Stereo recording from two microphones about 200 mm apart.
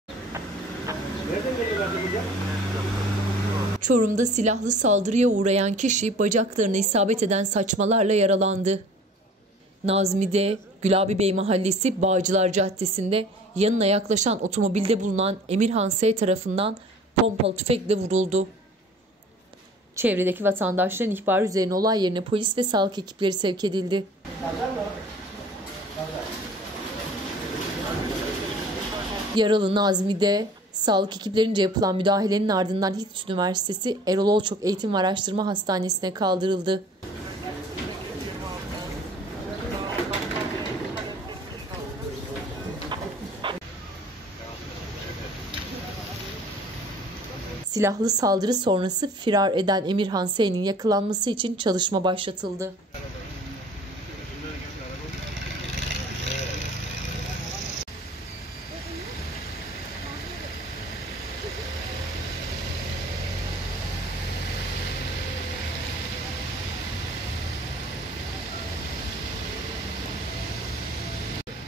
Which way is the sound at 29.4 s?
25° right (ahead or behind).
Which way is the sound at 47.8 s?
15° right (ahead or behind).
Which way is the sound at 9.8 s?
30° right (ahead or behind).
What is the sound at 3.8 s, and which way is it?
A woman's voice, 40° right (ahead or behind).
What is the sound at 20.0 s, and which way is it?
A woman's voice, 10° right (ahead or behind).